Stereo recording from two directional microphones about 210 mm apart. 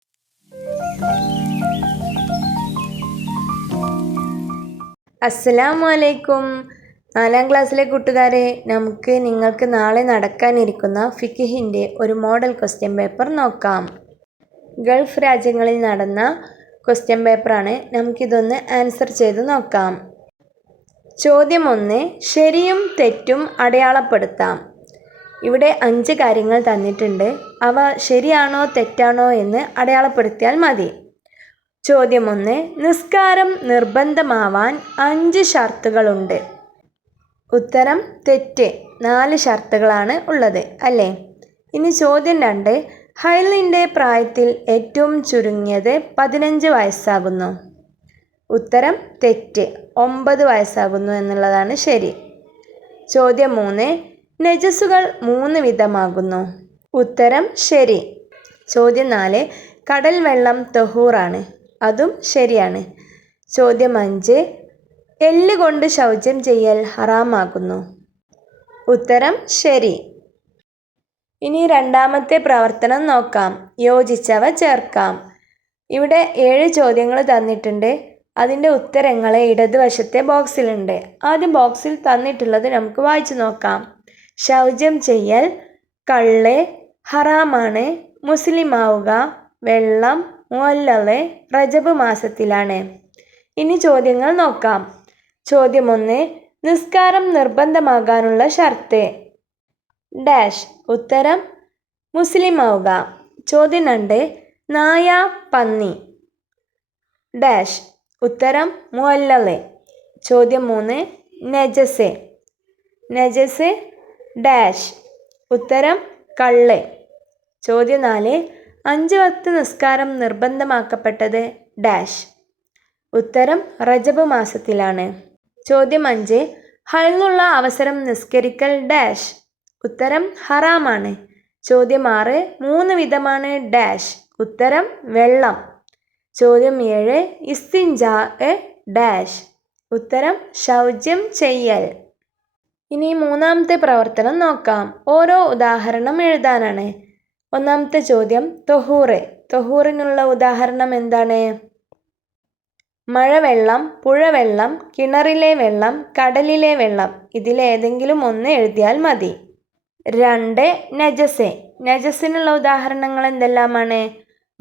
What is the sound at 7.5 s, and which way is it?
A woman's voice, 5° left (ahead or behind).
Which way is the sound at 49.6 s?
10° right (ahead or behind).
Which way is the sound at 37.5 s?
10° right (ahead or behind).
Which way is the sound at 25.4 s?
5° right (ahead or behind).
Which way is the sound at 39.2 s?
10° right (ahead or behind).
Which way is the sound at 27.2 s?
5° left (ahead or behind).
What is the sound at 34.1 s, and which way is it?
A woman's voice, 5° right (ahead or behind).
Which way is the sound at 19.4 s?
10° right (ahead or behind).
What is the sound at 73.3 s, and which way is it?
A woman's voice, 5° right (ahead or behind).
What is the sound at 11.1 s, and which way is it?
A woman's voice, 40° right (ahead or behind).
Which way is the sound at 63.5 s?
10° right (ahead or behind).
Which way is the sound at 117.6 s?
5° right (ahead or behind).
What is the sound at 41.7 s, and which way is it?
A woman's voice, 10° right (ahead or behind).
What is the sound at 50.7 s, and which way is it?
A woman's voice, 5° left (ahead or behind).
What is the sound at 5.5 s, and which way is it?
A woman's voice, 5° right (ahead or behind).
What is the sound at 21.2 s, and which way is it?
Speech, 10° right (ahead or behind).